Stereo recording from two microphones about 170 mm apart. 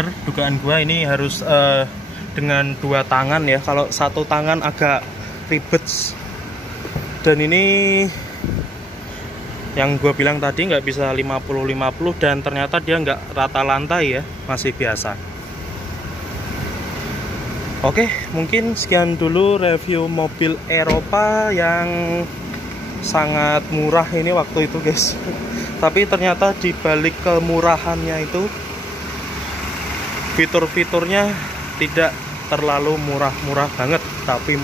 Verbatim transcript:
Dugaan gua ini harus uh, dengan dua tangan ya. Kalau satu tangan agak ribet. Dan ini yang gue bilang tadi nggak bisa lima puluh lima puluh, dan ternyata dia nggak rata lantai ya, masih biasa. Oke, mungkin sekian dulu review mobil Eropa yang sangat murah ini waktu itu guys. Tapi ternyata di balik kemurahannya itu fitur-fiturnya tidak terlalu murah-murah banget, tapi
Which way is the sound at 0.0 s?
10° left (ahead or behind).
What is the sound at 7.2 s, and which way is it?
Speech, 15° left (ahead or behind).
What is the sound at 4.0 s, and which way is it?
Speech, centre (ahead or behind).